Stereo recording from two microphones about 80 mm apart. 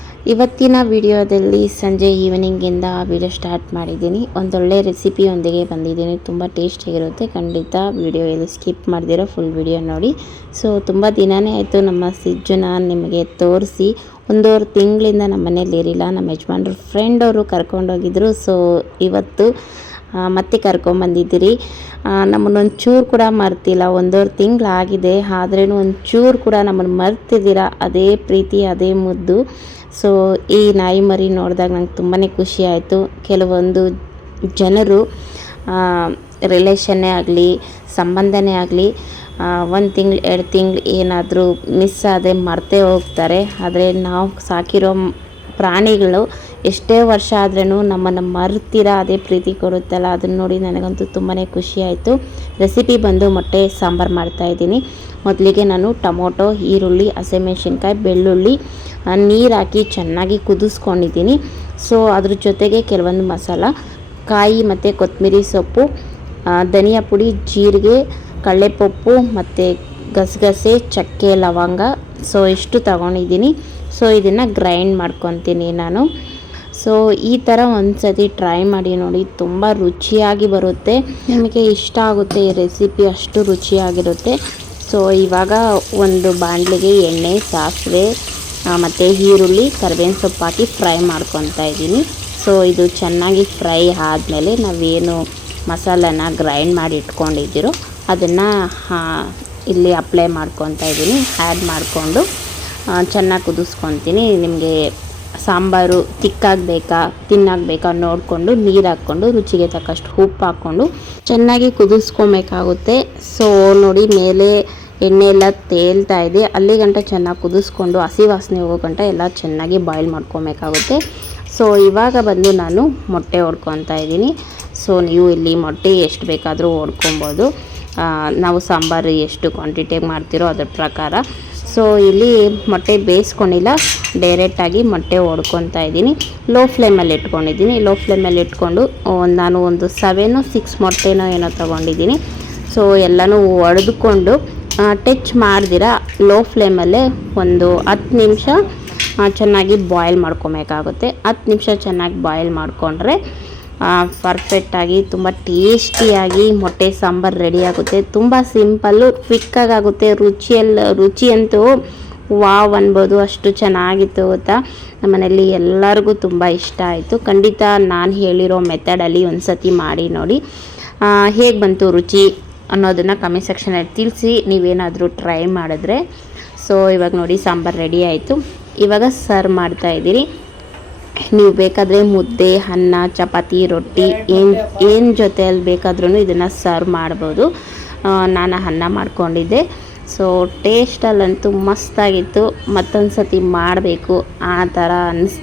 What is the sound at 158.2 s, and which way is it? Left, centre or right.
Speech, centre.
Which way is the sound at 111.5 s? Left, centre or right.
Left.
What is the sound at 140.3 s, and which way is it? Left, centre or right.
Speech, left.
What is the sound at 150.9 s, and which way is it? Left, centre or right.
A woman's voice, left.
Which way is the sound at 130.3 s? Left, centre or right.
Left.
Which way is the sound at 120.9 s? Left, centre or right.
Left.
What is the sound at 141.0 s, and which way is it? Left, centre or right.
A woman's voice, left.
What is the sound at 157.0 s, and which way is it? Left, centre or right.
A woman's voice, left.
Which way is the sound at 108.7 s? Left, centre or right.
Left.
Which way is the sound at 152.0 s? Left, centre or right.
Left.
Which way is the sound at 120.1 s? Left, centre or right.
Centre.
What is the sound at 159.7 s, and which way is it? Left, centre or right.
A woman's voice, left.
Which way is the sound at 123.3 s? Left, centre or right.
Left.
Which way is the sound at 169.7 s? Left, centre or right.
Left.